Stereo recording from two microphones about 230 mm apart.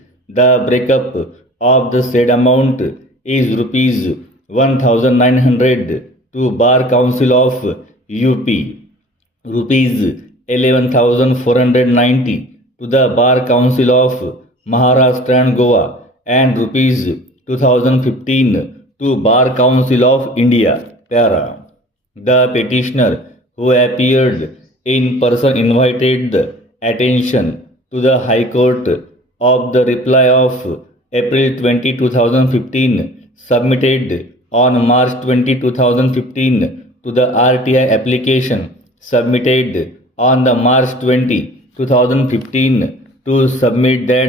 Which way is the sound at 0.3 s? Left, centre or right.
Left.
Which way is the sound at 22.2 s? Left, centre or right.
Left.